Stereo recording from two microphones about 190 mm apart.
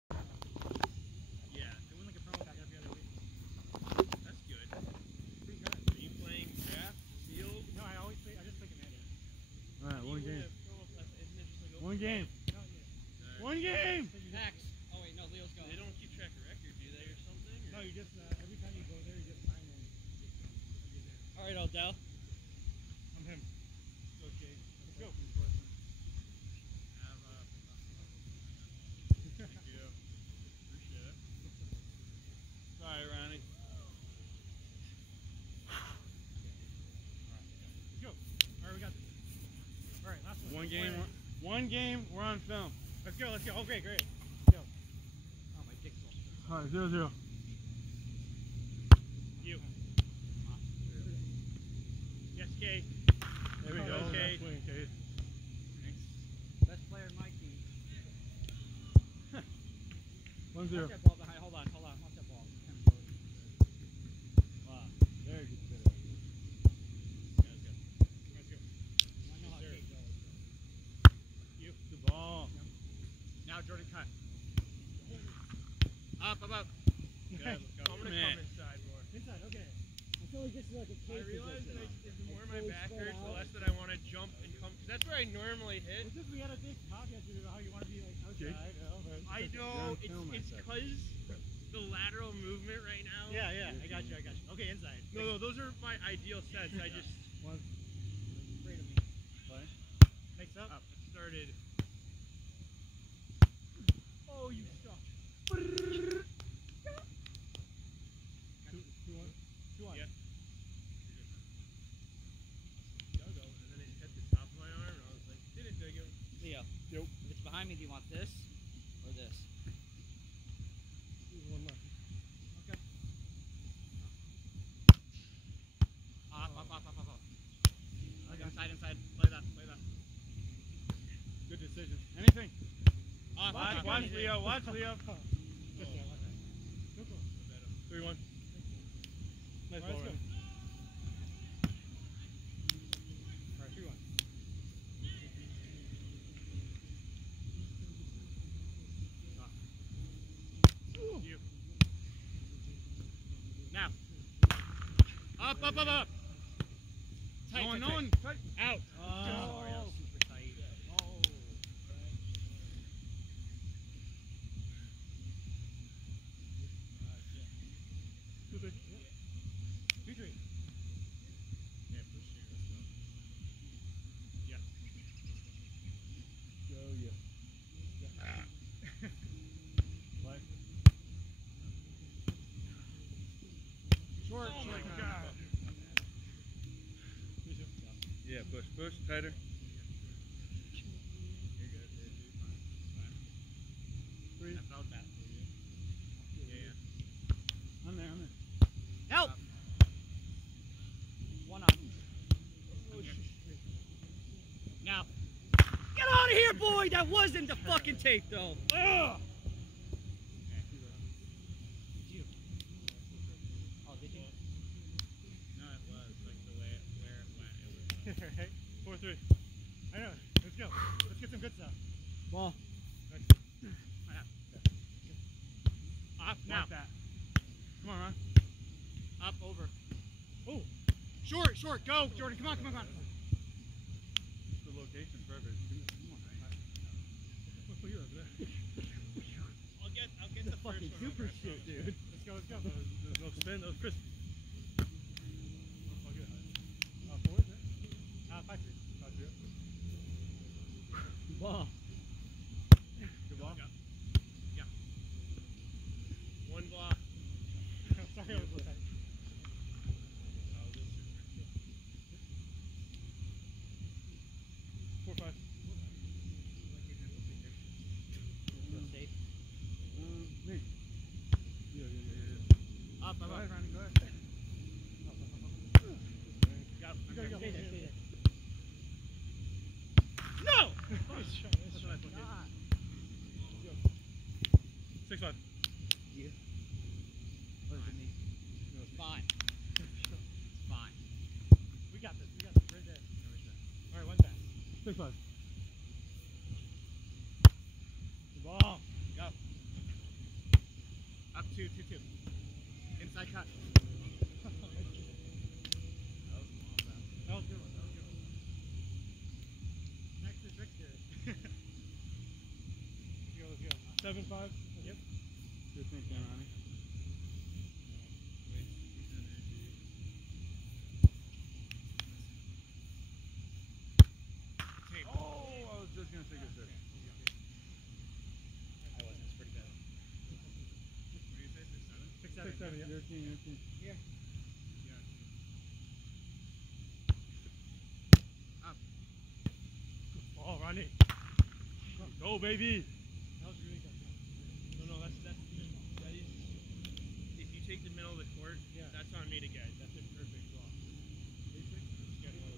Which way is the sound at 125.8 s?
Centre (ahead or behind).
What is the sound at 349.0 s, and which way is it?
Cricket, 5° left (ahead or behind).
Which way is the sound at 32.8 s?
10° right (ahead or behind).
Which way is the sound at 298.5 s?
Centre (ahead or behind).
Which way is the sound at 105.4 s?
Centre (ahead or behind).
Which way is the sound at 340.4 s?
15° left (ahead or behind).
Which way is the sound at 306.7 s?
10° left (ahead or behind).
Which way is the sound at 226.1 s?
5° right (ahead or behind).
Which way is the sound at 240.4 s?
15° left (ahead or behind).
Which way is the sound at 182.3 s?
15° left (ahead or behind).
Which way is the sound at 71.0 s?
15° left (ahead or behind).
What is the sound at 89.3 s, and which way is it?
Speech, 10° left (ahead or behind).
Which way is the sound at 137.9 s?
15° left (ahead or behind).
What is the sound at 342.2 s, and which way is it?
Speech, 15° left (ahead or behind).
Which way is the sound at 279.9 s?
15° left (ahead or behind).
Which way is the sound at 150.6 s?
25° right (ahead or behind).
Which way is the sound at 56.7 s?
Centre (ahead or behind).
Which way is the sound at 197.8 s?
10° right (ahead or behind).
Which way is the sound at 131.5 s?
10° right (ahead or behind).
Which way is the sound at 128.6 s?
Centre (ahead or behind).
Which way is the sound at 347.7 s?
5° left (ahead or behind).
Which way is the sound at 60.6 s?
5° left (ahead or behind).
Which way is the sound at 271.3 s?
5° left (ahead or behind).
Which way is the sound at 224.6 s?
Centre (ahead or behind).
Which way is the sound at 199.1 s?
15° left (ahead or behind).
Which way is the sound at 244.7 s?
30° left (ahead or behind).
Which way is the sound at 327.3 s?
5° left (ahead or behind).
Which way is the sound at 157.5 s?
Centre (ahead or behind).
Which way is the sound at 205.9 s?
10° left (ahead or behind).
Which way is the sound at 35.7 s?
30° left (ahead or behind).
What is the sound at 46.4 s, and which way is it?
Speech, 15° right (ahead or behind).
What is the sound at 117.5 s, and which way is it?
Cricket, 5° left (ahead or behind).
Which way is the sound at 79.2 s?
10° left (ahead or behind).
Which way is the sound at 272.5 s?
10° left (ahead or behind).